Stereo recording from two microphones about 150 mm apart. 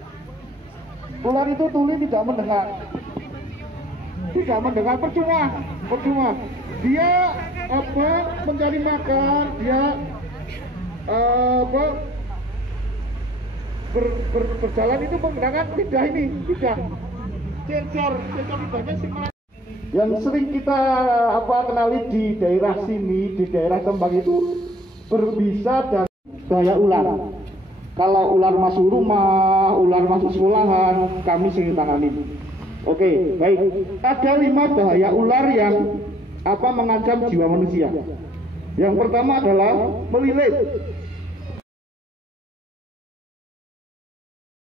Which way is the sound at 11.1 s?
90° right.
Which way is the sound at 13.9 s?
90° right.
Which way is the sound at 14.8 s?
80° right.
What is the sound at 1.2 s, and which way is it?
Speech, 30° right (ahead or behind).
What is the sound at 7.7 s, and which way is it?
A woman's voice, 80° right.